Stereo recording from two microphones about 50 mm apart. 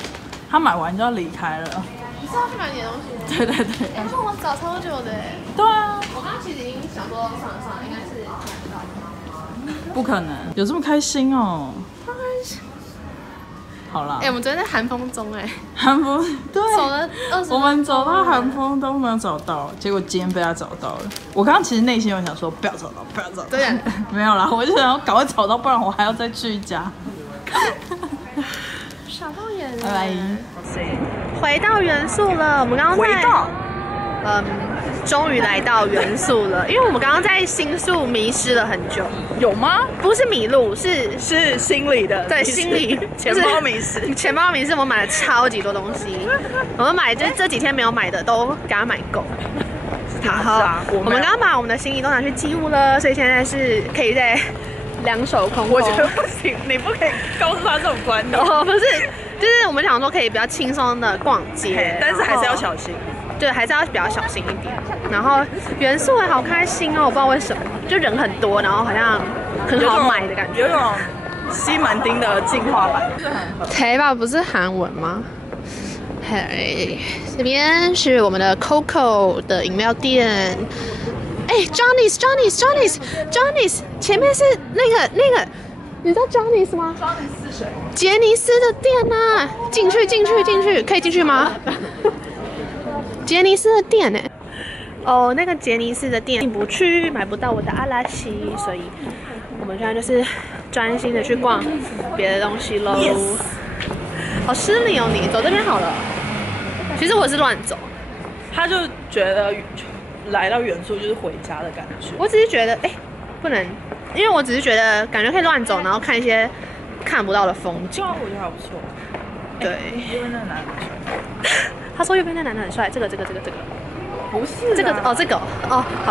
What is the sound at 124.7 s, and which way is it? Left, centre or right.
A woman's voice, centre.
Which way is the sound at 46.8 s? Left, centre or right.
Centre.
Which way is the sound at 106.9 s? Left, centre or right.
Centre.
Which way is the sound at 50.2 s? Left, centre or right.
Centre.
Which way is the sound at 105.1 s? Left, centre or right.
Centre.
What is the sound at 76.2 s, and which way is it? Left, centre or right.
Speech, centre.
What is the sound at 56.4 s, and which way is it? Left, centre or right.
Speech, centre.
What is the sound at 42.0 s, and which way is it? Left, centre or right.
Speech, left.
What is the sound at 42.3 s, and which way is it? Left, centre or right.
A woman's voice, centre.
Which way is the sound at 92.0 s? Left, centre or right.
Left.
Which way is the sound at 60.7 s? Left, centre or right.
Centre.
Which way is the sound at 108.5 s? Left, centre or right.
Right.